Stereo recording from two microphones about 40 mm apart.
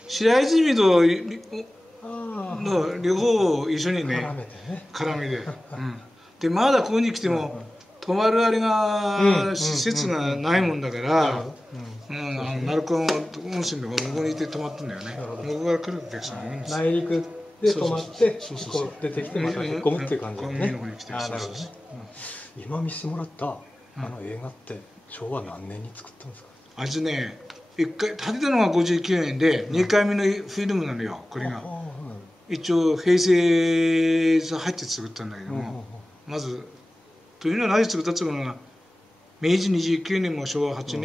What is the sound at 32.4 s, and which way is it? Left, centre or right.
A man's voice, centre.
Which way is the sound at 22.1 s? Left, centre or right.
Left.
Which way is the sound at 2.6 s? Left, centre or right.
Centre.